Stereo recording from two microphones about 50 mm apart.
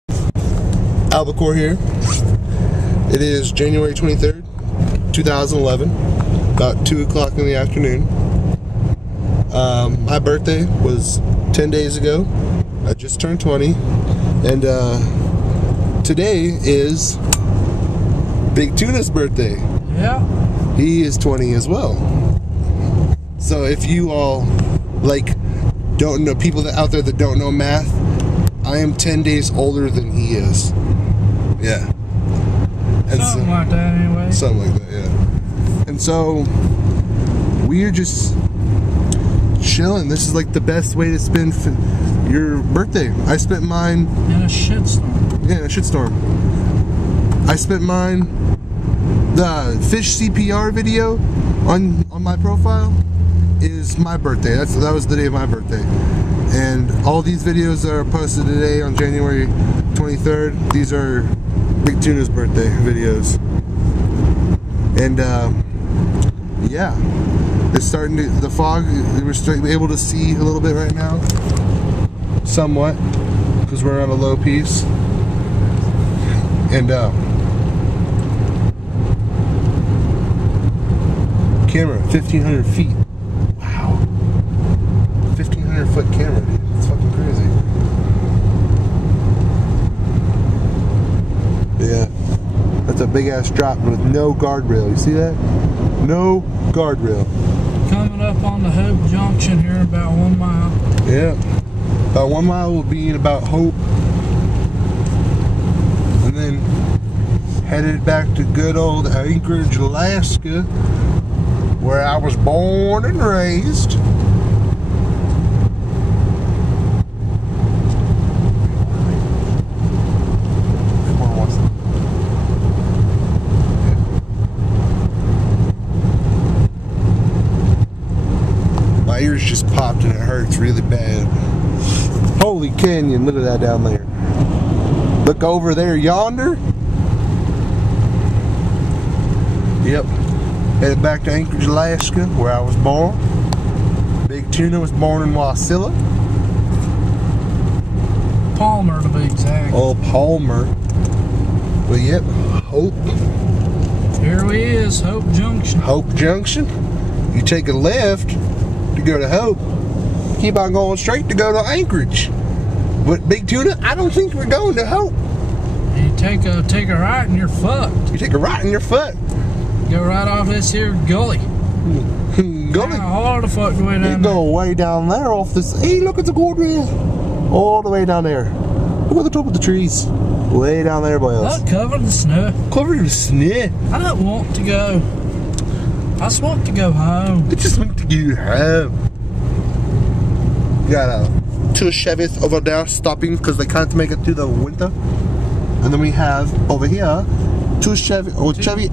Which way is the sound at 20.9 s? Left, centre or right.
Centre.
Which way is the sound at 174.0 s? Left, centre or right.
Right.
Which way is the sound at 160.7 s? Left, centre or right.
Centre.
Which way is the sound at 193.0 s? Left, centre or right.
Left.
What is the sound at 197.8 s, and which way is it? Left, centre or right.
Speech, right.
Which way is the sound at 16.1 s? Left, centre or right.
Centre.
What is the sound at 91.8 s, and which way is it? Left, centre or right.
Vehicle, right.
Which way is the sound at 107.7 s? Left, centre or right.
Centre.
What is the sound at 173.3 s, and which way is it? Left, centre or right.
Speech, left.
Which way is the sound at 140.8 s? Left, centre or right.
Right.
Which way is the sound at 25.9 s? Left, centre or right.
Centre.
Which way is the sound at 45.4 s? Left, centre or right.
Centre.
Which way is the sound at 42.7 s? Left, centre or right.
Centre.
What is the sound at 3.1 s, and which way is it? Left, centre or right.
Speech, centre.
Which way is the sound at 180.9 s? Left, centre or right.
Right.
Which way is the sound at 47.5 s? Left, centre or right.
Centre.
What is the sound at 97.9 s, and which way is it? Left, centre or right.
Vehicle, centre.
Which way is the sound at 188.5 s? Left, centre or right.
Left.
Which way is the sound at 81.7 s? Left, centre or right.
Right.